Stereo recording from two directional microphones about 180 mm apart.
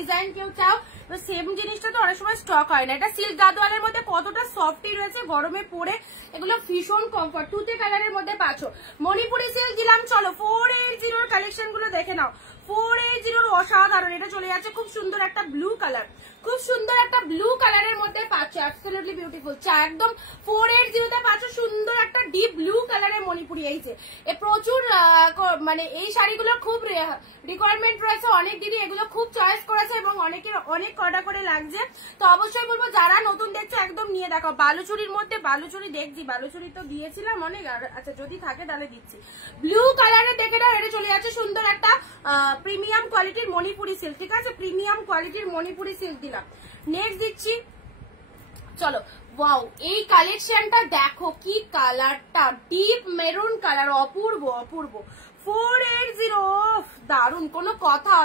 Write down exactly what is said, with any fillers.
Design কেউ চাও তো সেম জিনিসটা তো অনেক সময় স্টক হয় না। এটা সিল্ক গাদওয়ালের মধ্যে কতটা সফটই রয়েছে, গরমে পরে এগুলো ভীষণ কমফর্ট। তুতে কালারের মধ্যে পাচ্ছ। মণিপুরি সিল্ক দিলাম, চলো ফোর এইট জিরোর কালেকশন গুলো দেখে নাও। ফোর এইট জিরোর অসাধারণ, এটা চলে যাচ্ছে খুব সুন্দর একটা ব্লু কালার, খুব সুন্দর একটা ব্লু কালারের মধ্যে পাচ্ছ, অ্যাবসলিউটলি বিউটিফুল। চা একদম ফোর এইট জিরোতে পাচ্ছ সুন্দর একটা ডিপ ব্লু কালারের মণিপুরি। এই যে এ প্রচুর মানে এই শাড়িগুলোর খুব রিকোয়ারমেন্ট রয়েছে, অনেক দিদি এগুলো খুব চয়েস করেছে এবং অনেকের অনেক কটা করে লাগছে। তো অবশ্যই বলবো যারা নতুন দেখছে একদম নিয়ে দেখো। বালুচুরির মধ্যে বালুচুরি দেখছি, বালুচুরি তো দিয়েছিলাম অনেক, আচ্ছা যদি থাকে তাহলে দিচ্ছি। ব্লু কালারে দেখে নাও, এটা চলে যাচ্ছে সুন্দর একটা প্রিমিয়াম কোয়ালিটির মণিপুরি সিল্ক, ঠিক আছে, প্রিমিয়াম কোয়ালিটির মণিপুরি সিল্ক দিলাম। নেক্সট দিচ্ছি, চলো ওয়াও এই কালেকশনটা দেখো, কি কালারটা, ডিপ মেরুন কালার, অপূর্ব অপূর্ব। ফোর এইট জিরো দারুন, কোনো কথা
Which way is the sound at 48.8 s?
10° left (ahead or behind).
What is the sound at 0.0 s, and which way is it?
A woman's voice, 20° left (ahead or behind).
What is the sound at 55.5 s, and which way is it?
A woman's voice, 15° left (ahead or behind).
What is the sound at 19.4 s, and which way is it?
A woman's voice, 20° left (ahead or behind).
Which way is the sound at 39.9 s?
20° left (ahead or behind).